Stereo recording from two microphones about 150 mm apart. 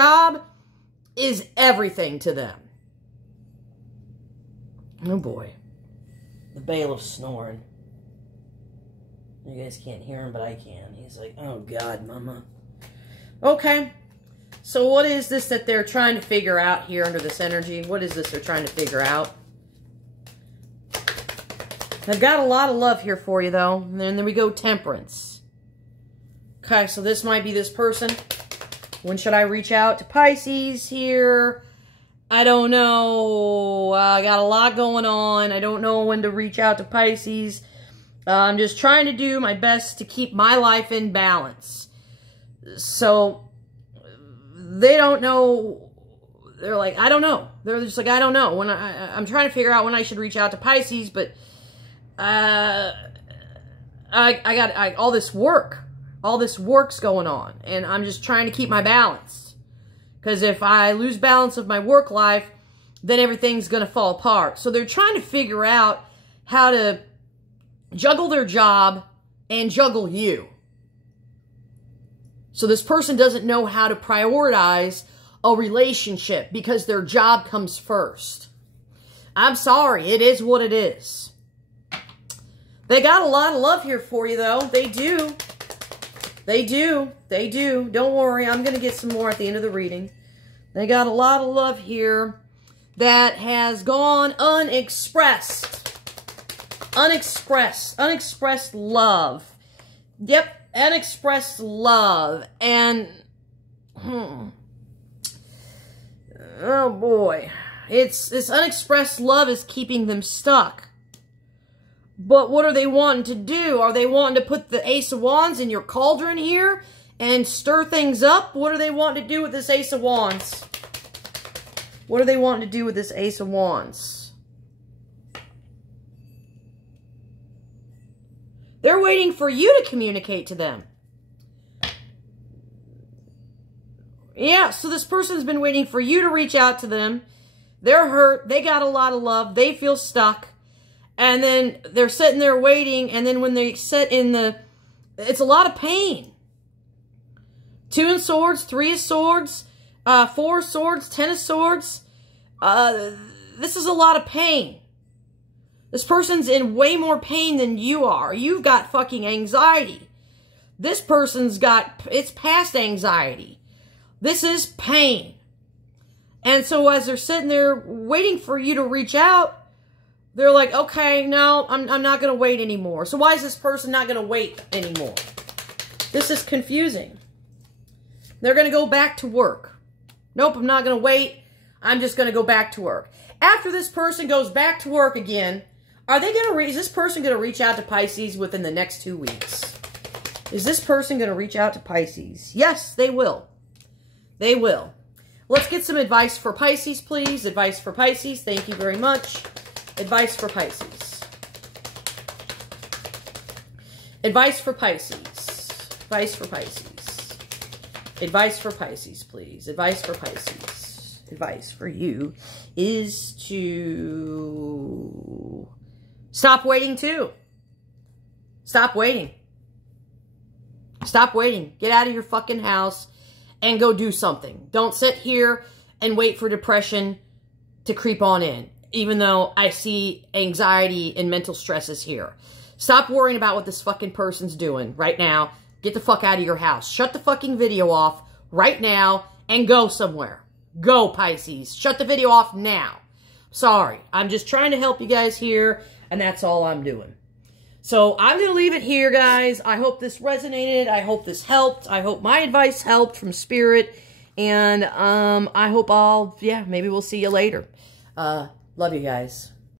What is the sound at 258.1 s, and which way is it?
Speech, 20° right (ahead or behind).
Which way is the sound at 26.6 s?
35° right (ahead or behind).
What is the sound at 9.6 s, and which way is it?
Speech, 50° right (ahead or behind).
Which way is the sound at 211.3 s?
20° right (ahead or behind).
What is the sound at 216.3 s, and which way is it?
Speech, 25° right (ahead or behind).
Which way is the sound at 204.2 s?
30° right (ahead or behind).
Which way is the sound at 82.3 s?
30° right (ahead or behind).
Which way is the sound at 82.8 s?
30° right (ahead or behind).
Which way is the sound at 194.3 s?
40° right (ahead or behind).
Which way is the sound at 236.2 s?
25° right (ahead or behind).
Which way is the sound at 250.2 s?
40° right (ahead or behind).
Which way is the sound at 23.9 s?
30° right (ahead or behind).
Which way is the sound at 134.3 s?
35° right (ahead or behind).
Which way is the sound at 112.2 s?
30° right (ahead or behind).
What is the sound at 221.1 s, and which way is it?
Speech, 30° right (ahead or behind).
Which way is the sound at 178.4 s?
25° right (ahead or behind).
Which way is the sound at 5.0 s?
30° right (ahead or behind).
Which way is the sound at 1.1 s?
25° right (ahead or behind).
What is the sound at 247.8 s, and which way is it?
Speech, 40° right (ahead or behind).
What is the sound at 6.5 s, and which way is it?
Speech, 45° right (ahead or behind).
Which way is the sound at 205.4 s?
35° right (ahead or behind).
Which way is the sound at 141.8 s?
35° right (ahead or behind).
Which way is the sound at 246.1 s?
65° right (ahead or behind).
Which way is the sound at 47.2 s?
35° right (ahead or behind).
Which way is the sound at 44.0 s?
25° right (ahead or behind).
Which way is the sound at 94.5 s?
25° right (ahead or behind).